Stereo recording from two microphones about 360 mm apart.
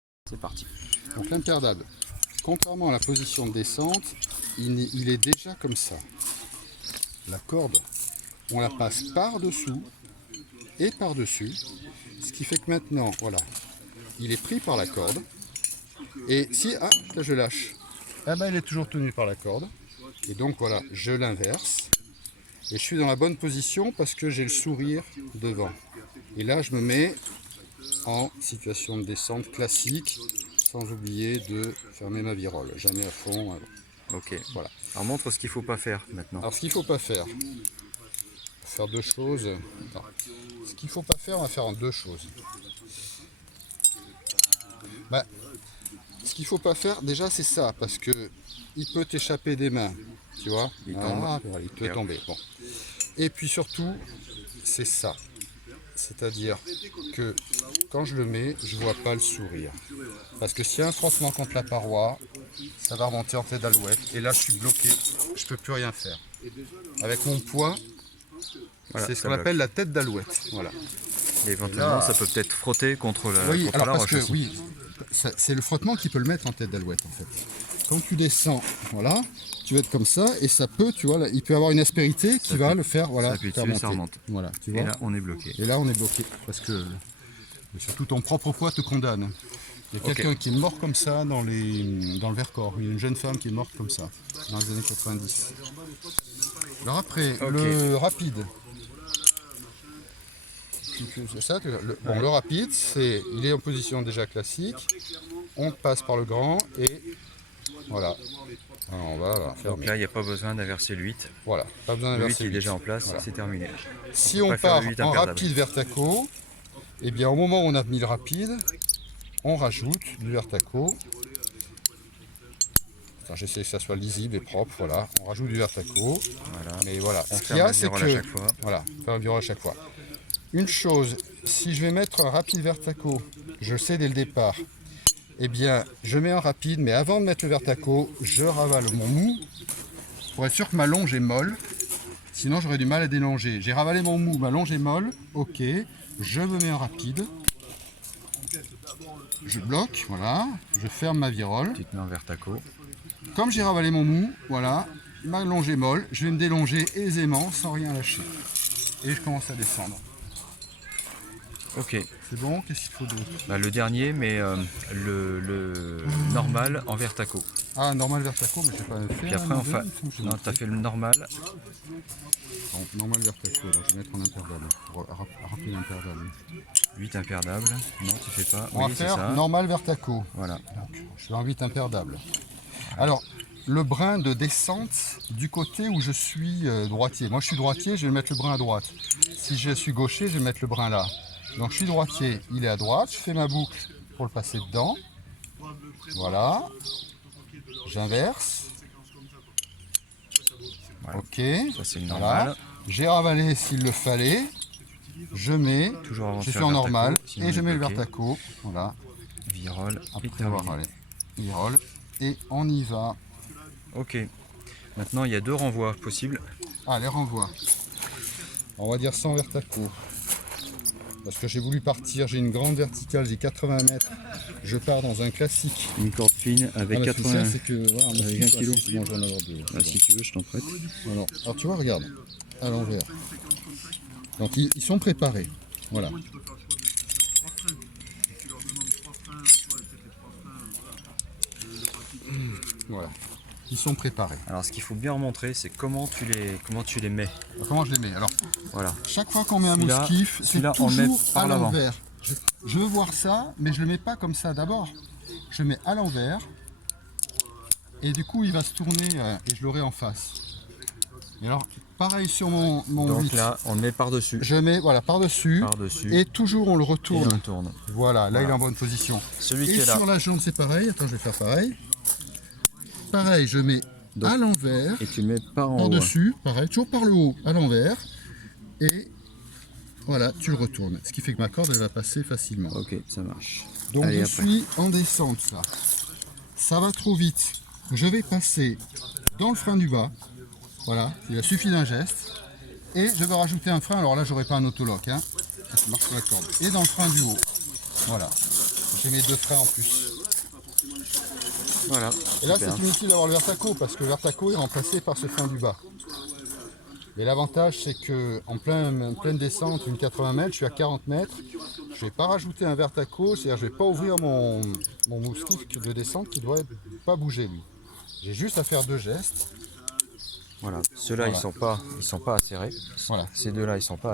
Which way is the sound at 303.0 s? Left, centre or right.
Centre.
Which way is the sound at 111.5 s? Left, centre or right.
Left.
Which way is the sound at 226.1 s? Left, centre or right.
Centre.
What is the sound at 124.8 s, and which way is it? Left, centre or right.
Speech, centre.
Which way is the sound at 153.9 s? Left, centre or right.
Centre.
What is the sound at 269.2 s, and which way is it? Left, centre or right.
Speech, centre.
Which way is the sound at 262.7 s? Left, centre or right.
Centre.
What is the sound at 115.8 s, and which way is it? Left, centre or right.
Speech, left.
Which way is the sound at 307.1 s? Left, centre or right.
Centre.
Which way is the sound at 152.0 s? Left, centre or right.
Centre.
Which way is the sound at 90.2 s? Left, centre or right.
Left.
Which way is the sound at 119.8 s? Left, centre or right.
Centre.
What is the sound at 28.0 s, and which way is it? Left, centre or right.
Speech, centre.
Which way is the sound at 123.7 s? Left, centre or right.
Left.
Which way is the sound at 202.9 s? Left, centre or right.
Centre.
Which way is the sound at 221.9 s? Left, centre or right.
Centre.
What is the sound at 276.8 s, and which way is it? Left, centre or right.
Speech, left.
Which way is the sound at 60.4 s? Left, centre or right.
Centre.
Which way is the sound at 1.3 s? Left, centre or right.
Left.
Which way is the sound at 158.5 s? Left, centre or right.
Centre.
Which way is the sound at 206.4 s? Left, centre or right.
Centre.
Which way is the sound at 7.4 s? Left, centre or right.
Left.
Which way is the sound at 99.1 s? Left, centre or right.
Centre.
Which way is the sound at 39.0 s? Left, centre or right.
Left.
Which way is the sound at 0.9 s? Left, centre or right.
Centre.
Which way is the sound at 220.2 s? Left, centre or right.
Right.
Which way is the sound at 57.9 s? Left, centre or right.
Left.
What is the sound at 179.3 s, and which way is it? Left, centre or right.
Speech, centre.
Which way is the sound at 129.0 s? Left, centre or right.
Left.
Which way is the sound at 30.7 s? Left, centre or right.
Centre.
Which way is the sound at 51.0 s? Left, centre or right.
Left.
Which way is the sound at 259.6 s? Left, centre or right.
Left.